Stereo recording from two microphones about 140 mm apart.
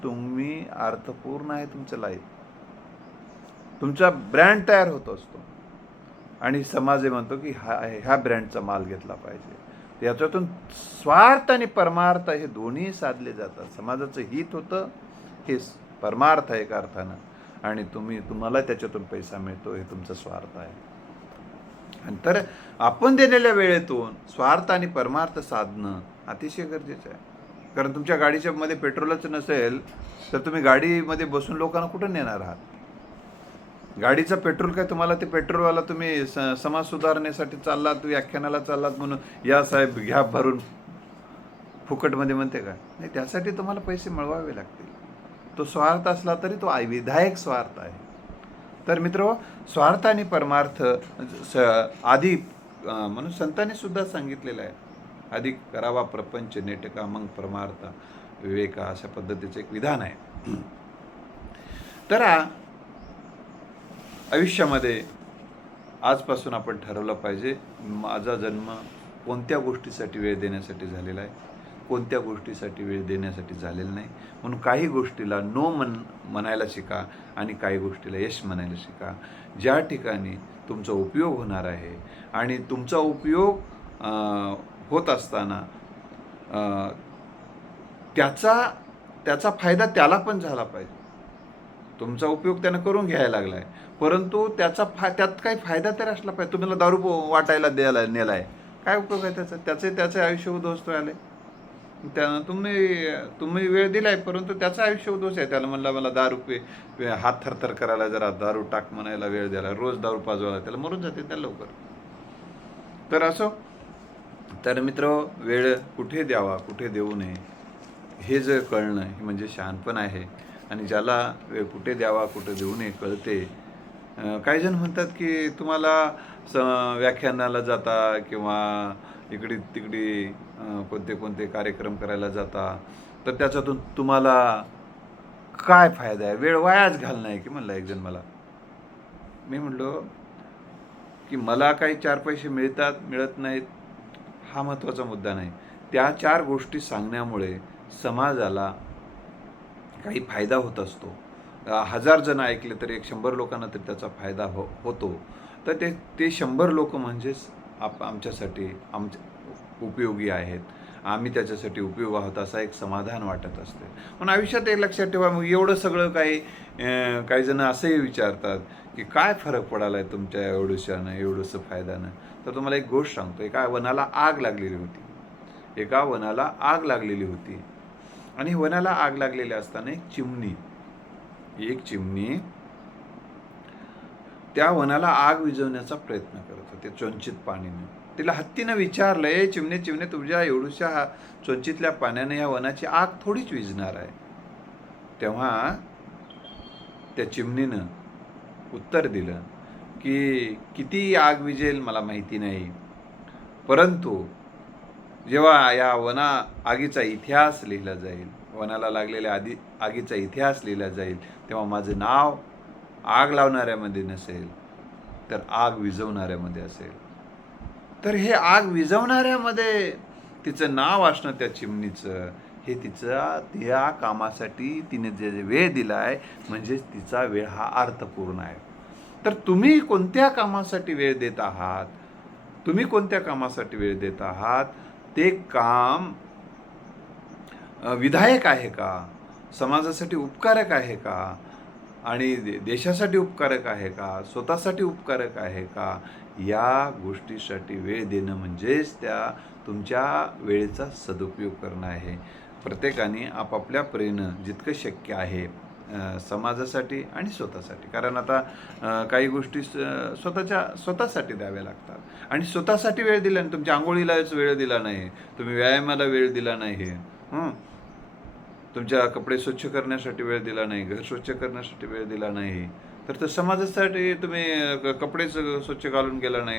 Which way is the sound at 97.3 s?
20° right (ahead or behind).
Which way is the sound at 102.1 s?
10° left (ahead or behind).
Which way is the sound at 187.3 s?
5° left (ahead or behind).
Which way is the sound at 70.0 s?
Centre (ahead or behind).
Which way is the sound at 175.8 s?
5° left (ahead or behind).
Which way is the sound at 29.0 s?
10° right (ahead or behind).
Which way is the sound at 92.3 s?
Centre (ahead or behind).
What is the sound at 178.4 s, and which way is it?
Speech, 15° left (ahead or behind).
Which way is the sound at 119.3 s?
10° left (ahead or behind).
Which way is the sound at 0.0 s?
10° right (ahead or behind).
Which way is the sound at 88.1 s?
5° left (ahead or behind).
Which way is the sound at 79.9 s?
5° left (ahead or behind).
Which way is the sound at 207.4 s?
10° left (ahead or behind).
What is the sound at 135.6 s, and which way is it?
Speech, 10° left (ahead or behind).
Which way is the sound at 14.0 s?
15° right (ahead or behind).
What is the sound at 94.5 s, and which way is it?
Speech, 15° left (ahead or behind).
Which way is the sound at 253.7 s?
10° left (ahead or behind).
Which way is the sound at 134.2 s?
10° left (ahead or behind).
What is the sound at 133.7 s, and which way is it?
A man's voice, 5° right (ahead or behind).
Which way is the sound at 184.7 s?
5° left (ahead or behind).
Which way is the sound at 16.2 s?
10° right (ahead or behind).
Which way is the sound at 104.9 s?
5° right (ahead or behind).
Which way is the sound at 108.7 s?
5° right (ahead or behind).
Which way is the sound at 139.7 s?
10° left (ahead or behind).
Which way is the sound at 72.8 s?
Centre (ahead or behind).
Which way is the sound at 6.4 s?
10° right (ahead or behind).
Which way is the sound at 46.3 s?
15° right (ahead or behind).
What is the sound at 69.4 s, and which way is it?
Speech, 15° left (ahead or behind).